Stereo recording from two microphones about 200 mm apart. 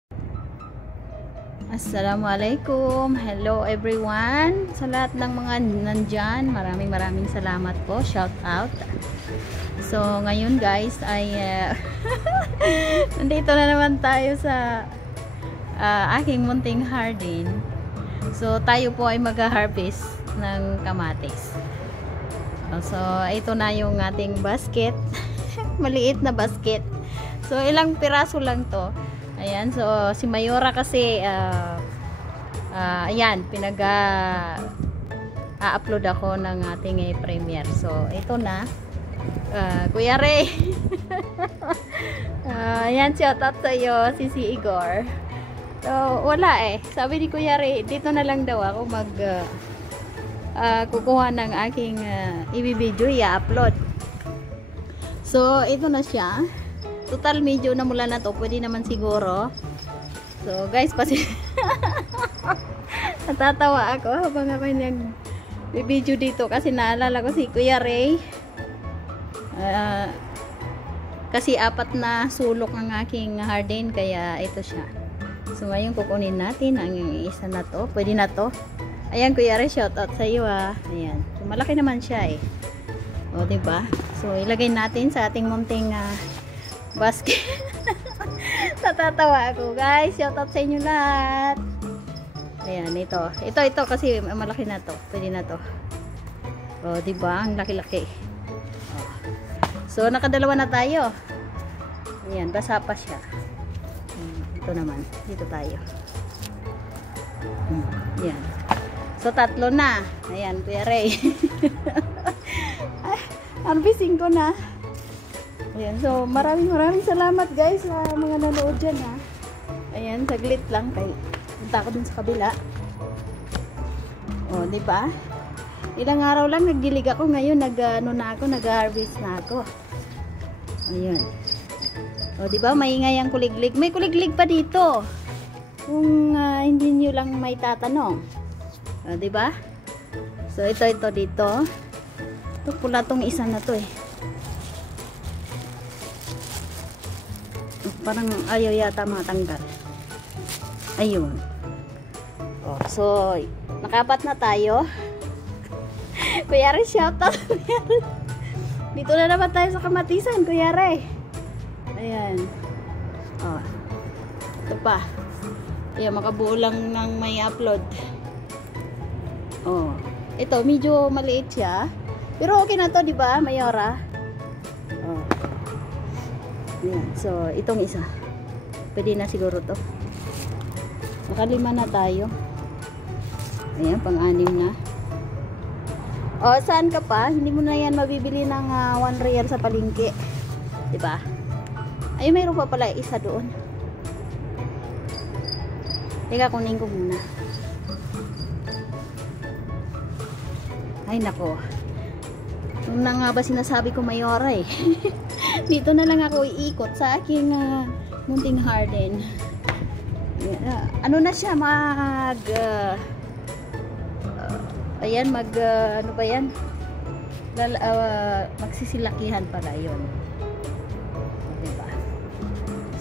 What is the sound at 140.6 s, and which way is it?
Speech, 5° left (ahead or behind).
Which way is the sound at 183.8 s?
15° left (ahead or behind).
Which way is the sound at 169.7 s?
25° left (ahead or behind).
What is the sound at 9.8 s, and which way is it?
Speech, 10° left (ahead or behind).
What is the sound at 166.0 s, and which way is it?
A woman's voice, 25° left (ahead or behind).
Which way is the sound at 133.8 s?
5° right (ahead or behind).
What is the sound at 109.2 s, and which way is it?
Speech, centre (ahead or behind).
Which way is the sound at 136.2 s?
10° left (ahead or behind).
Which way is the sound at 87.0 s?
Centre (ahead or behind).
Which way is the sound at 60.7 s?
Centre (ahead or behind).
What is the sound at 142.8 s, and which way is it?
Speech, 5° left (ahead or behind).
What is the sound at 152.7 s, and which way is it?
Speech, 5° left (ahead or behind).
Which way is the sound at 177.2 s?
10° left (ahead or behind).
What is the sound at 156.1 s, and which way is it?
A woman's voice, 5° left (ahead or behind).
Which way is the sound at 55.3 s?
20° left (ahead or behind).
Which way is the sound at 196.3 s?
10° left (ahead or behind).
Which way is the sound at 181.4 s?
30° left (ahead or behind).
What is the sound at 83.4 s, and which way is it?
Speech, 30° left (ahead or behind).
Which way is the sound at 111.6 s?
5° right (ahead or behind).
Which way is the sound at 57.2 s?
Centre (ahead or behind).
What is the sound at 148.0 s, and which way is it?
Speech, 5° left (ahead or behind).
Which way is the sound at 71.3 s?
Centre (ahead or behind).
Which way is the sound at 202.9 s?
15° left (ahead or behind).